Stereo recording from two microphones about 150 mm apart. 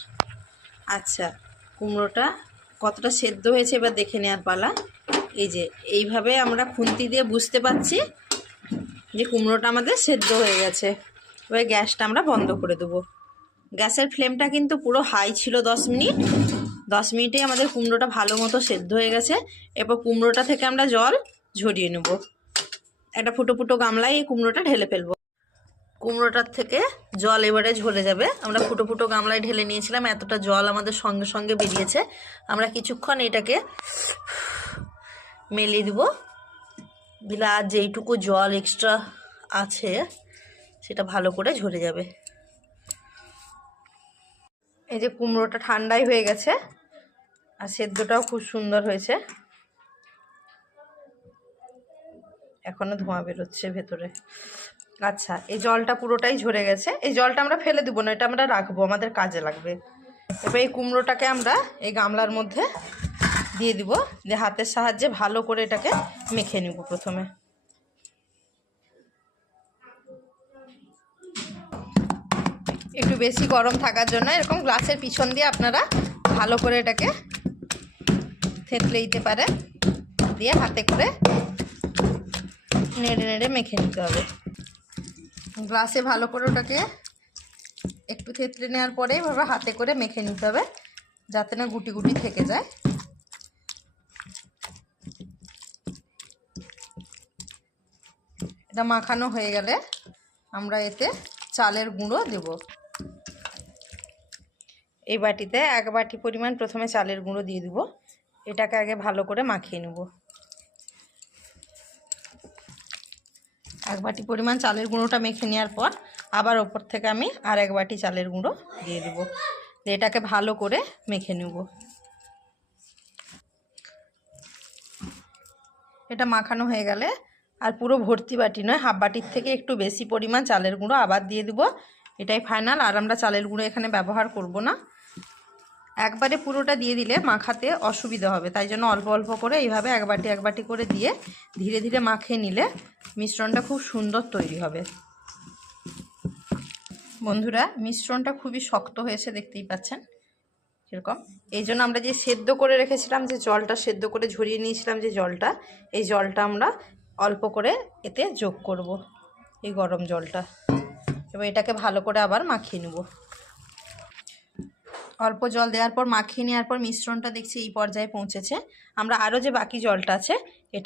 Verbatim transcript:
আচ্ছা, কুমড়োটা কতটা সেদ্ধ হয়েছে এবার দেখে নেওয়ার পালা। এই যে এইভাবে আমরা খুন্তি দিয়ে বুঝতে পারছি যে কুমড়োটা আমাদের সেদ্ধ হয়ে গেছে। এবার গ্যাসটা আমরা বন্ধ করে দেবো। গ্যাসের ফ্লেমটা কিন্তু পুরো হাই ছিল দশ মিনিট। দশ মিনিটেই আমাদের কুমড়োটা ভালো মতো সেদ্ধ হয়ে গেছে। এরপর কুমড়োটা থেকে আমরা জল ঝরিয়ে নেব। একটা ফুটো ফুটো গামলায় এই কুমড়োটা ঢেলে ফেলবো। কুমড়োটার থেকে জল এবারে ঝরে যাবে। আমরা ফুটো ফুটো গামলায় ঢেলে নিয়েছিলাম, এতটা জল আমাদের সঙ্গে সঙ্গে বেরিয়েছে। আমরা কিছুক্ষণ এটাকে মেলিয়ে দিব, দিলে আর যেইটুকু জল এক্সট্রা আছে সেটা ভালো করে ঝরে যাবে। এই যে কুমড়োটা ঠান্ডাই হয়ে গেছে আর সেদ্ধটাও খুব সুন্দর হয়েছে। এখনো ধোঁয়া বেরোচ্ছে ভেতরে। আচ্ছা, এই জলটা পুরোটাই ঝরে গেছে। এই জলটা আমরা ফেলে দেবো না, এটা আমরা রাখবো, আমাদের কাজে লাগবে। এবার এই কুমড়োটাকে আমরা এই গামলার মধ্যে দিয়ে দিব, দিয়ে হাতের সাহায্যে ভালো করে এটাকে মেখে নিব। প্রথমে একটু বেশি গরম থাকার জন্য এরকম গ্লাসের পিছন দিয়ে আপনারা ভালো করে এটাকে থেতলে দিতে পারেন, দিয়ে হাতে করে নেড়ে নেড়ে মেখে নিতে হবে। গ্লাসে ভালো করে ওটাকে একটু থেতলে নেওয়ার পরে এভাবে হাতে করে মেখে নিতে হবে, যাতে না গুটি গুটি থেকে যায়। এটা মাখানো হয়ে গেলে আমরা এতে চালের গুঁড়ো দেব। এই বাটিতে এক বাটি পরিমাণ প্রথমে চালের গুঁড়ো দিয়ে দিব। এটাকে আগে ভালো করে মাখিয়ে নেব। এক বাটি পরিমাণ চালের গুঁড়োটা মেখে নেওয়ার পর আবার ওপর থেকে আমি আর এক বাটি চালের গুঁড়ো দিয়ে দেব। এটাকে ভালো করে মেখে নেব। এটা মাখানো হয়ে গেলে আর পুরো ভর্তি বাটি নয়, হাফ বাটির থেকে একটু বেশি পরিমাণ চালের গুঁড়ো আবার দিয়ে দেব। এটাই ফাইনাল। আর আমরা চালের গুঁড়ো এখানে ব্যবহার করব না। একবারে পুরোটা দিয়ে দিলে মাখাতে অসুবিধা হবে, তাই জন্য অল্প অল্প করে এইভাবে এক বাটি এক বাটি করে দিয়ে ধীরে ধীরে মাখিয়ে নিলে মিশ্রণটা খুব সুন্দর তৈরি হবে। বন্ধুরা, মিশ্রণটা খুবই শক্ত হয়েছে, দেখতেই পাচ্ছেন এরকম। এই জন্য আমরা যে সেদ্ধ করে রেখেছিলাম, যে জলটা সেদ্ধ করে ঝরিয়ে নিয়েছিলাম, যে জলটা, এই জলটা আমরা অল্প করে এতে যোগ করব, এই গরম জলটা। এবার এটাকে ভালো করে আবার মাখিয়ে নেব। অল্প জল দেওয়ার পর মাখিয়ে নেওয়ার পর মিশ্রণটা দেখছি এই পর্যায়ে পৌঁছেছে। আমরা আরও যে বাকি জলটা আছে এটা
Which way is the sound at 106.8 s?
20° left (ahead or behind).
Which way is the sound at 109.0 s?
10° left (ahead or behind).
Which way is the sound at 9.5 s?
15° left (ahead or behind).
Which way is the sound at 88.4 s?
25° left (ahead or behind).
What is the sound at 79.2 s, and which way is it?
Speech, 20° left (ahead or behind).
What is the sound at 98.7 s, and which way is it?
A woman's voice, 20° left (ahead or behind).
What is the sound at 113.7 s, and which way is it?
Speech, 25° left (ahead or behind).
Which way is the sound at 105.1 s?
15° left (ahead or behind).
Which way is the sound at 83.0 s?
15° left (ahead or behind).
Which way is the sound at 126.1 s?
15° left (ahead or behind).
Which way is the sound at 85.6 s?
25° left (ahead or behind).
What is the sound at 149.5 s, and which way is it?
A woman's voice, 15° left (ahead or behind).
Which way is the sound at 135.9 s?
15° left (ahead or behind).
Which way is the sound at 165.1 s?
15° left (ahead or behind).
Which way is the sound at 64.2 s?
20° left (ahead or behind).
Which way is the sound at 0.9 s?
20° left (ahead or behind).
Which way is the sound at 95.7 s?
20° left (ahead or behind).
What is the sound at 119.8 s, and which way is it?
Speech, 15° left (ahead or behind).